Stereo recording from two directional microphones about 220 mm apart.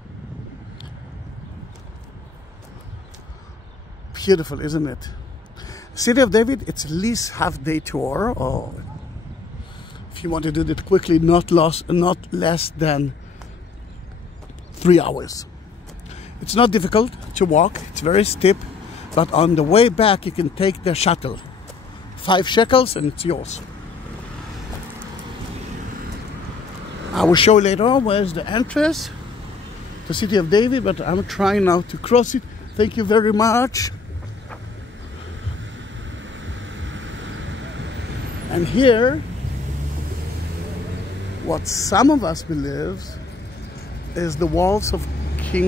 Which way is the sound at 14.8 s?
25° left (ahead or behind).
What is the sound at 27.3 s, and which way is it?
Speech, 30° left (ahead or behind).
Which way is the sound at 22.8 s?
25° left (ahead or behind).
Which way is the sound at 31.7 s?
20° left (ahead or behind).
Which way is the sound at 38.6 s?
25° left (ahead or behind).